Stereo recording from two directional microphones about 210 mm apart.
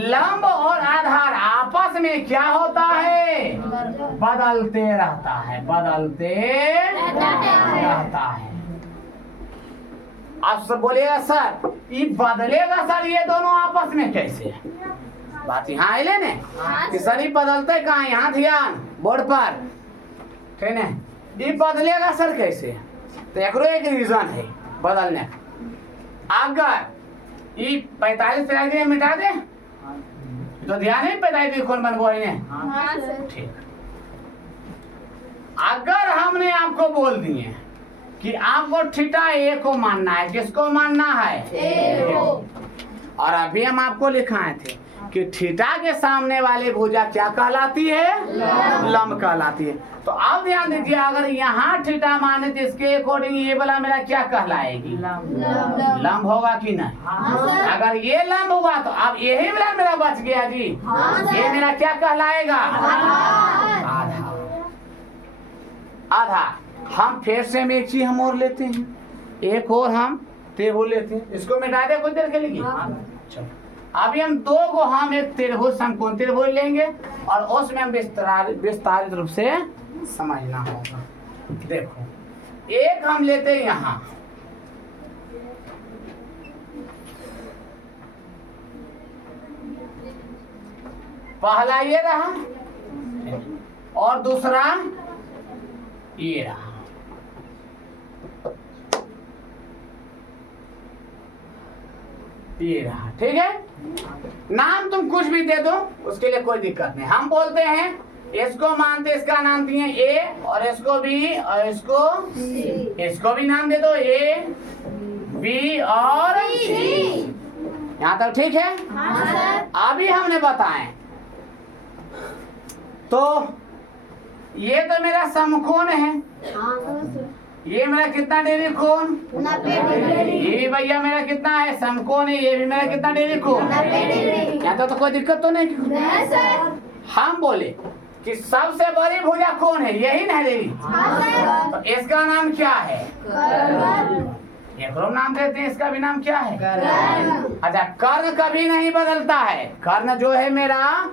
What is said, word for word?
लंब और आधार आपस में क्या होता है? बदलते रहता है, बदलते रहता है। आप सब बोलिएगा सर ये बदलेगा सर, ये दोनों आपस में कैसे है? बात यहाँ आए लेने कि सर ये बदलते कहाँ? यहाँ ध्यान बोर्ड पर, ठीक है। ये बदलेगा सर कैसे? तो एक एक रीजन है बदलने। अगर ये पैंतालीस पैंतालीस मिटा दे तो ध्यान है पैंतालीस कौन बनबो है? ठीक। अगर हमने आपको बोल दिए कि आपको थीटा ए को मानना है, किसको मानना है? ए को। और अभी हम आपको लिखाए थे कि थीटा के सामने वाले भुजा क्या कहलाती है? लंब कहलाती है। तो अब ध्यान दीजिए, अगर यहाँ थीटा माने तो इसके अकॉर्डिंग ये वाला मेरा क्या कहलाएगी? लंब होगा कि नहीं? हाँ, अगर ये लंब हुआ तो अब यही वाला मेरा बच गया जी। हाँ, ये मेरा क्या कहलाएगा? आधा। आधा। हम फिर से एक चीज हम और लेते हैं, एक और हम त्रिभुज लेते हैं। इसको मिटा दे कुछ देर के लिए। चलो अभी हम दो को हम एक त्रिभुज समकोण त्रिभुज लेंगे और उसमें हम विस्तार विस्तारित रूप से समझना होगा। देखो एक हम लेते हैं यहाँ, पहला ये रहा और दूसरा ये रहा। ये रहा, ठीक है। नाम तुम कुछ भी दे दो, उसके लिए कोई दिक्कत नहीं। हम बोलते हैं इसको मानते, इसका नाम दिए ए और इसको बी और इसको सी। इसको भी नाम दे दो ए बी और सी। यहाँ तक ठीक है? हाँ, अभी हमने बताएं तो ये तो मेरा समकोण है। ये मेरा कितना डिग्री कोण? नब्बे डिग्री। ये भी भैया मेरा कितना है? समकोण है। ये भी मेरा कितना डिग्री कोण? नब्बे डिग्री। यहाँ तो, तो कोई दिक्कत तो नहीं? नहीं सर। हम बोले कि सबसे बड़ी भुजा कौन है? यही ना देवी। तो इसका नाम क्या है? एक नाम देते हैं, इसका भी नाम क्या है? अच्छा, कर्ण कभी नहीं बदलता है। कर्ण जो है मेरा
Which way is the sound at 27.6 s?
10° right (ahead or behind).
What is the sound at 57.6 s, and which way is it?
A woman's voice, 10° right (ahead or behind).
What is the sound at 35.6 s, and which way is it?
A man's voice, 5° right (ahead or behind).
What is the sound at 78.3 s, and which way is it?
Speech, 10° right (ahead or behind).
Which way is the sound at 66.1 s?
15° right (ahead or behind).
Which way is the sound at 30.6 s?
10° right (ahead or behind).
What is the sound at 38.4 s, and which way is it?
A woman's voice, 5° right (ahead or behind).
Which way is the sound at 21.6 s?
15° right (ahead or behind).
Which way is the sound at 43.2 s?
15° right (ahead or behind).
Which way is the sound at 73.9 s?
5° right (ahead or behind).